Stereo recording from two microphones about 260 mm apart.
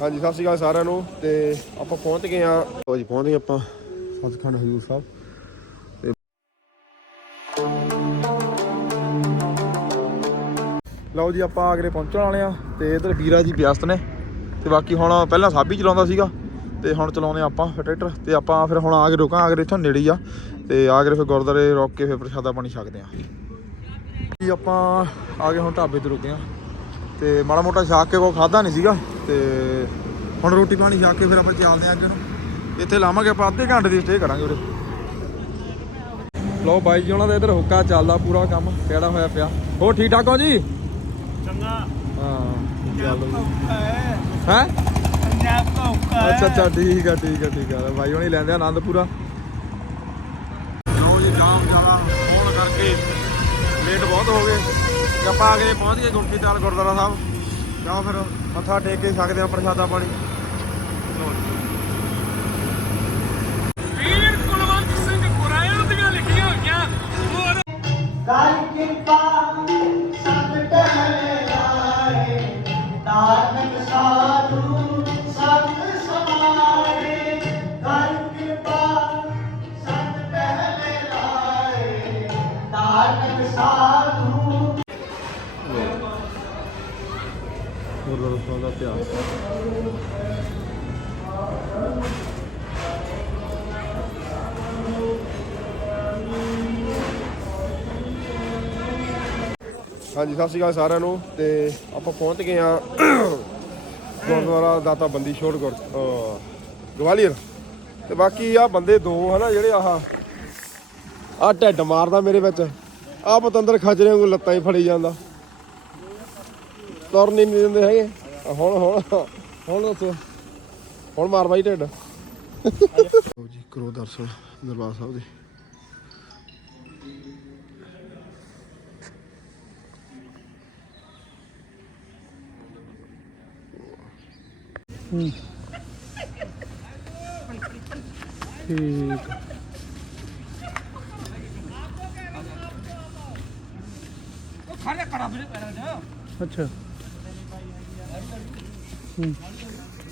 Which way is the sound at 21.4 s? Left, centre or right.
Centre.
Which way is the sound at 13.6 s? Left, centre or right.
Centre.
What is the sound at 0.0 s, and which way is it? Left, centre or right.
Speech, centre.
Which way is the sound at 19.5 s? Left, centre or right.
Centre.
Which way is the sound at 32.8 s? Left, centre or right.
Centre.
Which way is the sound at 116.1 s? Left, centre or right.
Centre.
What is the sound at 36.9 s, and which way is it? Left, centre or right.
Speech, centre.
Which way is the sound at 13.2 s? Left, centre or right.
Right.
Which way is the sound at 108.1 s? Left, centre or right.
Centre.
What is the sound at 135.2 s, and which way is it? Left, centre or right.
Vehicle, centre.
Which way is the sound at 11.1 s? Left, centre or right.
Centre.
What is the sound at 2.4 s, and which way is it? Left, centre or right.
Speech, centre.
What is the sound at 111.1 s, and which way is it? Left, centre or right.
Speech, centre.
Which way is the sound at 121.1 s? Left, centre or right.
Centre.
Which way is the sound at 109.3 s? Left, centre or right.
Centre.